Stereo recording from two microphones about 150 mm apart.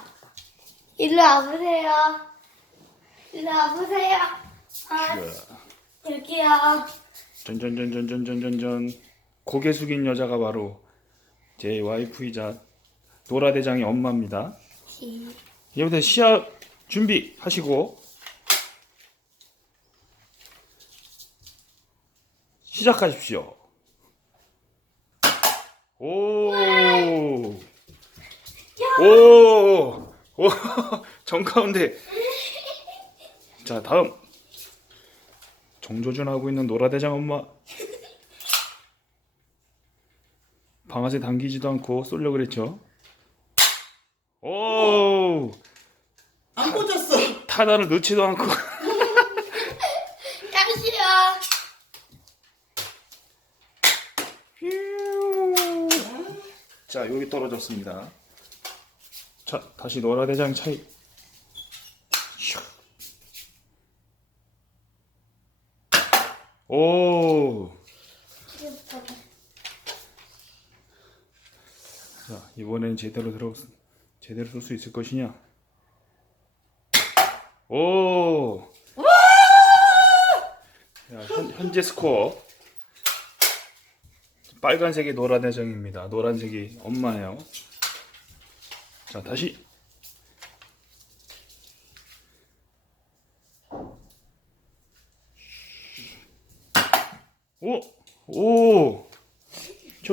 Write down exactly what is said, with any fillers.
일로 와보세요. 일로 와보세요. 아, 여기요. 전전전전전전전전. 고개 숙인 여자가 바로 제 와이프이자 노라대장의 엄마입니다. 이제부터 시합 준비하시고 시작하십시오. 오, 오, 오, 정가운데. 자, 다음 정조준하고 있는 노라대장 엄마. 방아쇠 당기지도 않고 쏠려 그랬죠. 오, 안 꽂았어. 타다를 넣지도 않고. 다시요. 자, 여기 떨어졌습니다. 자, 다시 노라대장 차이. 오. 자, 이번엔 제대로 들어 제대로 쏠 수 있을 것이냐? 오. 자, 현, 현재 스코어. 빨간색이 노란대장입니다. 노란색이 엄마예요. 자, 다시. 오! 오!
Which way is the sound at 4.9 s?
15° left (ahead or behind).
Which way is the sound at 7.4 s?
15° left (ahead or behind).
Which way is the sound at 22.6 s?
20° left (ahead or behind).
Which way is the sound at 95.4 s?
15° left (ahead or behind).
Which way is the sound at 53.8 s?
15° left (ahead or behind).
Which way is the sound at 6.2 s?
35° left (ahead or behind).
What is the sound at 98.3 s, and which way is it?
Speech, 15° left (ahead or behind).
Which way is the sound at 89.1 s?
10° left (ahead or behind).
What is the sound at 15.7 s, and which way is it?
Speech, 20° left (ahead or behind).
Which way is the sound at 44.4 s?
10° left (ahead or behind).